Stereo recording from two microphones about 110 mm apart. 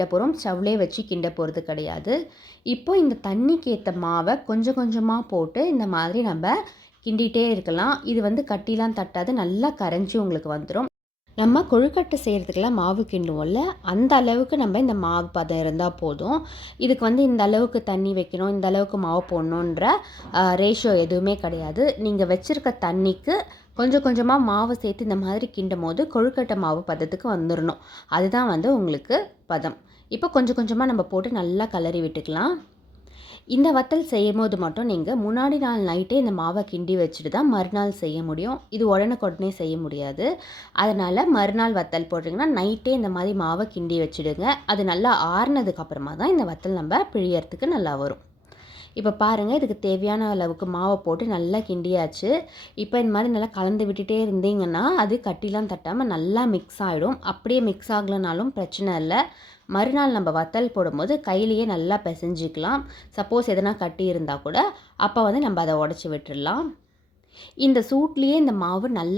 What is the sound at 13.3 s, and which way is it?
A woman's voice, 55° left (ahead or behind).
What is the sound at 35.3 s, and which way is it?
A woman's voice, 35° left (ahead or behind).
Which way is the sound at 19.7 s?
45° left (ahead or behind).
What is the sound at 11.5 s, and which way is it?
A woman's voice, 50° left (ahead or behind).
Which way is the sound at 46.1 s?
40° left (ahead or behind).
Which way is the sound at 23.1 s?
35° left (ahead or behind).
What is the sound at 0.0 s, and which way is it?
Speech, 35° left (ahead or behind).